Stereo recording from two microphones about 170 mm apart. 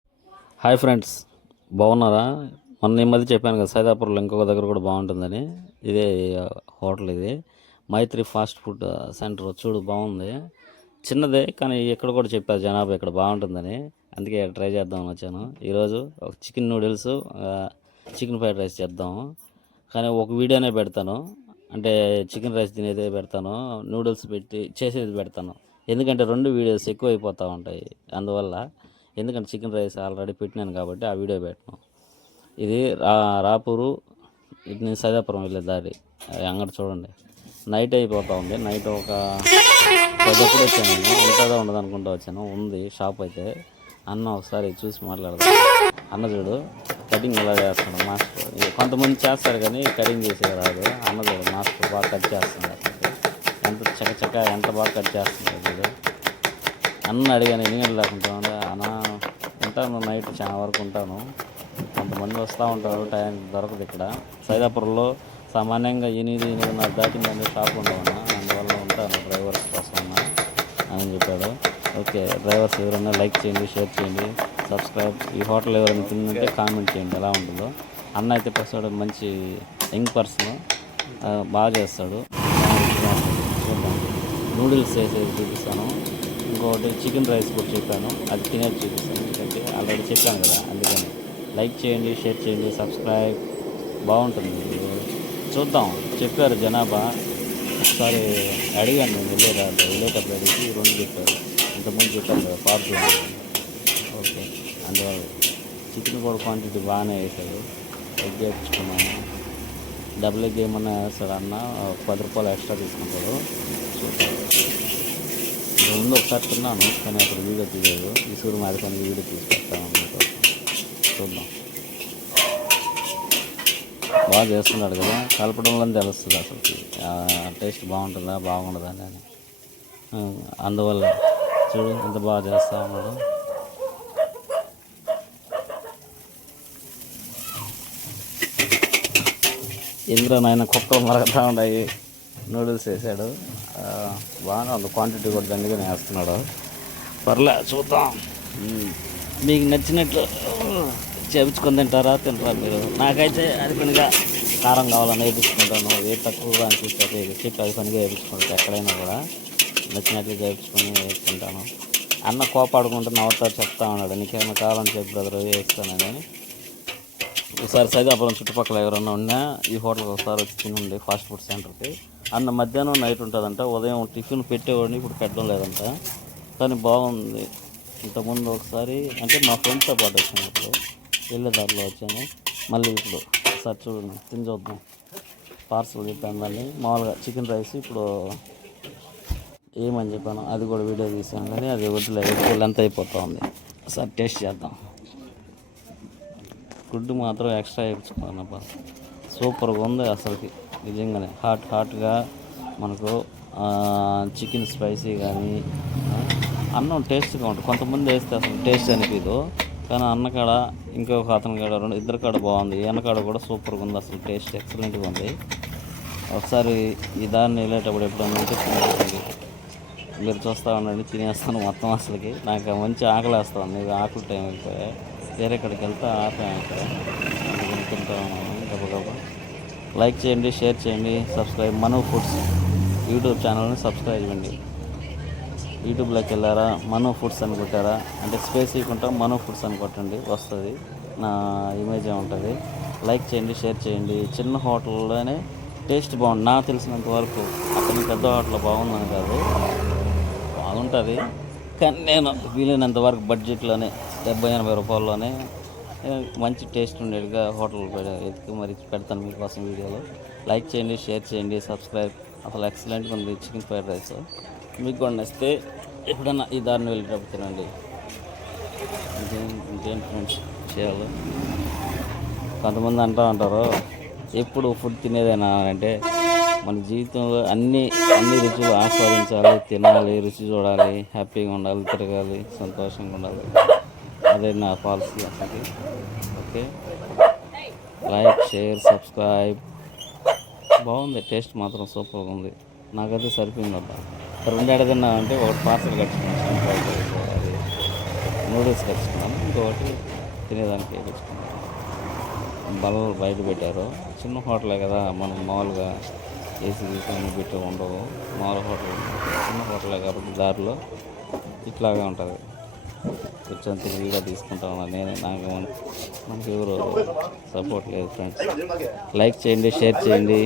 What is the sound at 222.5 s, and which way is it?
Speech, 40° left (ahead or behind).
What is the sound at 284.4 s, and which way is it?
Speech, 45° left (ahead or behind).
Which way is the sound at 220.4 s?
35° left (ahead or behind).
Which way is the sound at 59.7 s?
25° left (ahead or behind).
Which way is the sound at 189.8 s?
35° left (ahead or behind).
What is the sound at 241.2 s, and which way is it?
Speech, 25° left (ahead or behind).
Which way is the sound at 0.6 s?
40° left (ahead or behind).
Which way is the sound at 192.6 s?
50° left (ahead or behind).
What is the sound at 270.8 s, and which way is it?
Speech, 60° left (ahead or behind).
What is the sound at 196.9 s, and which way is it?
Speech, 35° left (ahead or behind).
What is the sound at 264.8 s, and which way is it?
Speech, 35° left (ahead or behind).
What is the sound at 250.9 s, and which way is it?
Speech, 35° left (ahead or behind).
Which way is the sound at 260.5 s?
35° left (ahead or behind).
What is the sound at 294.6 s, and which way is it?
Speech, 45° left (ahead or behind).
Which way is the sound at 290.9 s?
50° left (ahead or behind).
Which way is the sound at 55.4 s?
5° left (ahead or behind).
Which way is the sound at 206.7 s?
40° left (ahead or behind).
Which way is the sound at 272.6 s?
35° left (ahead or behind).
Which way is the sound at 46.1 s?
30° left (ahead or behind).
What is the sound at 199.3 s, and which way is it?
Speech, 40° left (ahead or behind).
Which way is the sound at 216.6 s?
40° left (ahead or behind).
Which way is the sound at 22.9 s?
40° left (ahead or behind).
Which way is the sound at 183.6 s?
30° left (ahead or behind).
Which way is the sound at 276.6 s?
40° left (ahead or behind).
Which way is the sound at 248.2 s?
35° left (ahead or behind).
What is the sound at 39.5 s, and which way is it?
Vehicle horn, 50° right (ahead or behind).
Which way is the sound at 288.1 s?
50° left (ahead or behind).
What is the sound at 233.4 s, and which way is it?
Speech, 30° left (ahead or behind).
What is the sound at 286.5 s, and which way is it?
Speech, 50° left (ahead or behind).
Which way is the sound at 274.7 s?
40° left (ahead or behind).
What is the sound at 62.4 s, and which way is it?
Speech, 25° left (ahead or behind).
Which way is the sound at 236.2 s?
30° left (ahead or behind).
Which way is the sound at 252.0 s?
40° left (ahead or behind).